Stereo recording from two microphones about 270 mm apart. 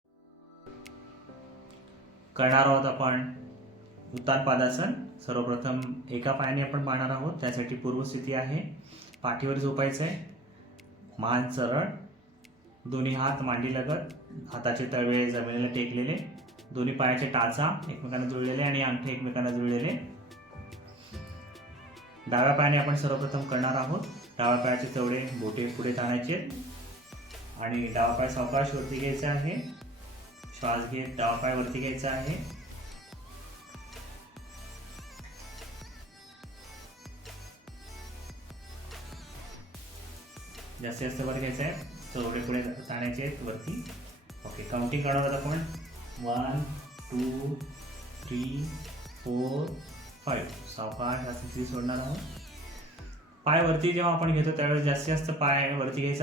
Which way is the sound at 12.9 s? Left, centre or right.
Centre.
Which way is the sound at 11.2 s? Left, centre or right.
Centre.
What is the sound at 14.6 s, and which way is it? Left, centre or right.
Speech, centre.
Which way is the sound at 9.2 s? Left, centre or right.
Centre.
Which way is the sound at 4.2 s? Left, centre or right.
Centre.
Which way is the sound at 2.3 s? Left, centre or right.
Centre.